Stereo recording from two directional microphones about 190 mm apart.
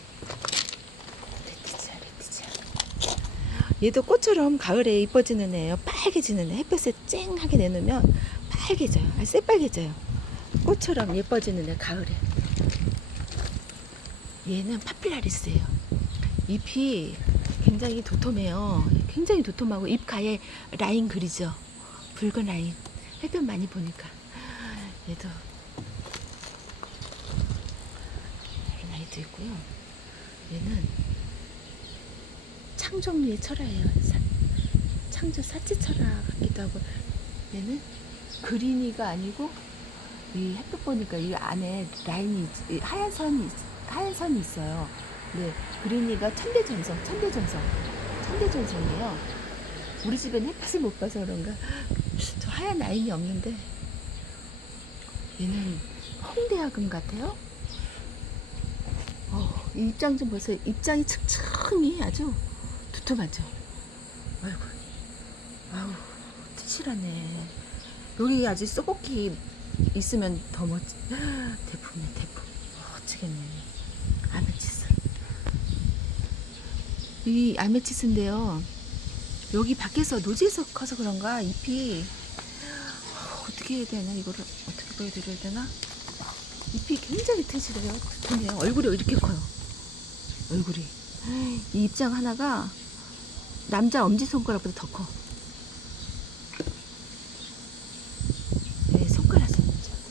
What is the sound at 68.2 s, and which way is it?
Speech, 15° left (ahead or behind).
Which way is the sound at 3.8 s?
Centre (ahead or behind).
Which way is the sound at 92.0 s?
Centre (ahead or behind).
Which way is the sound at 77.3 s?
Centre (ahead or behind).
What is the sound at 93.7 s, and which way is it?
Speech, 5° left (ahead or behind).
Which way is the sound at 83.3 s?
Centre (ahead or behind).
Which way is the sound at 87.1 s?
35° left (ahead or behind).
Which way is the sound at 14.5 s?
Centre (ahead or behind).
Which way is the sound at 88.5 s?
5° left (ahead or behind).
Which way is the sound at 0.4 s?
25° left (ahead or behind).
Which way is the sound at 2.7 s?
35° left (ahead or behind).